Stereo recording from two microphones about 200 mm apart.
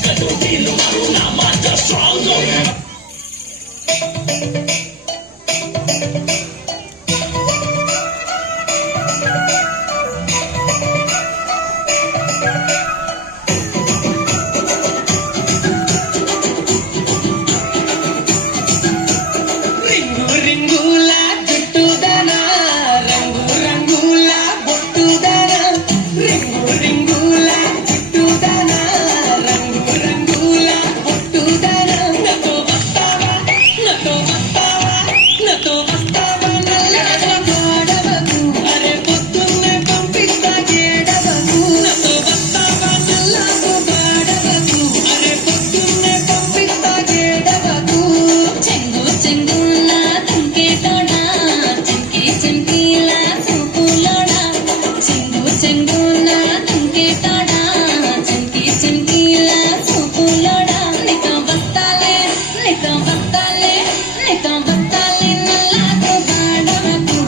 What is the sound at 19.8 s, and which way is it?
Music, 20° left (ahead or behind).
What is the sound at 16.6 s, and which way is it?
Music, 25° left (ahead or behind).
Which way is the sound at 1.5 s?
75° left (ahead or behind).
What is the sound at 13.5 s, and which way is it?
Music, 15° left (ahead or behind).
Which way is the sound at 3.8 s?
15° left (ahead or behind).